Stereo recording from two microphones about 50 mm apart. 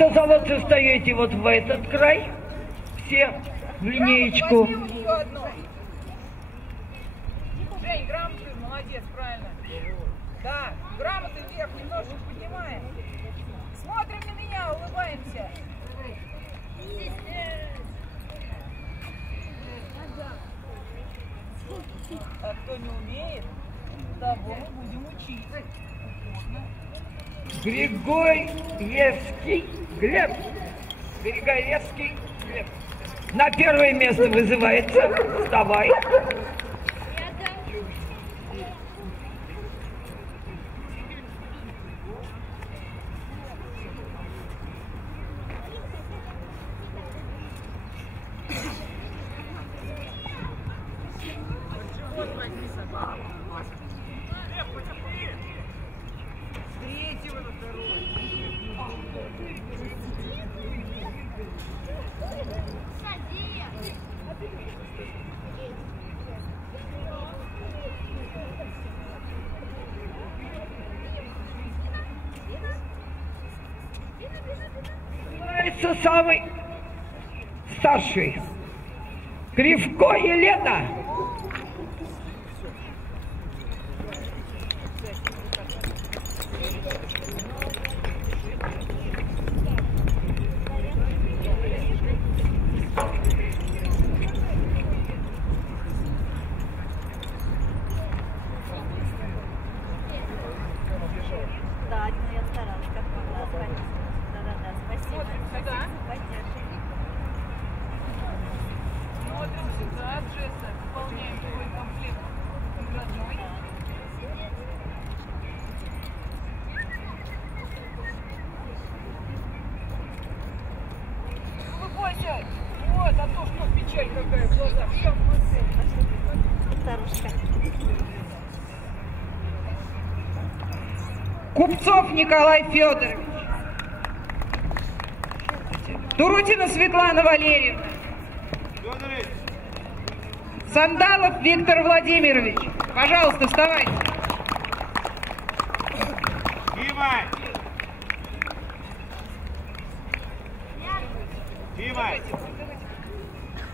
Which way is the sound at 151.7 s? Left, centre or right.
Centre.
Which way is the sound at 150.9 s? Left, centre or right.
Left.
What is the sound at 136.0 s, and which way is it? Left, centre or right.
A man's voice, left.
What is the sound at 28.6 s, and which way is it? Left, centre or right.
A woman's voice, left.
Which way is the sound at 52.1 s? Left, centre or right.
Left.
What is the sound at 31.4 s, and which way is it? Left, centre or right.
Speech, centre.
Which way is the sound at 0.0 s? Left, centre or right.
Left.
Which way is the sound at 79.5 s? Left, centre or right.
Left.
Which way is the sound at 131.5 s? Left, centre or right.
Left.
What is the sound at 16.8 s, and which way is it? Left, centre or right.
Run, left.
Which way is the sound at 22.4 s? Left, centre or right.
Left.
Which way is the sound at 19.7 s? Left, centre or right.
Left.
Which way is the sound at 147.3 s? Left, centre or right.
Left.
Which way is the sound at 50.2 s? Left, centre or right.
Left.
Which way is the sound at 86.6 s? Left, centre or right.
Left.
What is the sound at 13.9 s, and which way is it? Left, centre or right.
Vehicle, left.